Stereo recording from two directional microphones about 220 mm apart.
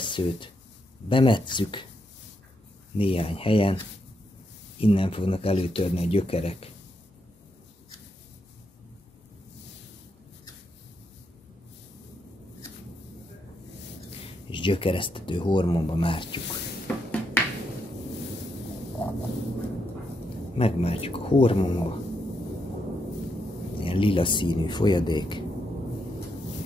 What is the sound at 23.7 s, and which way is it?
Speech, 25° left (ahead or behind).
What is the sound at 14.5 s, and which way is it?
Speech, 20° left (ahead or behind).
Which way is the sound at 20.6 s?
25° left (ahead or behind).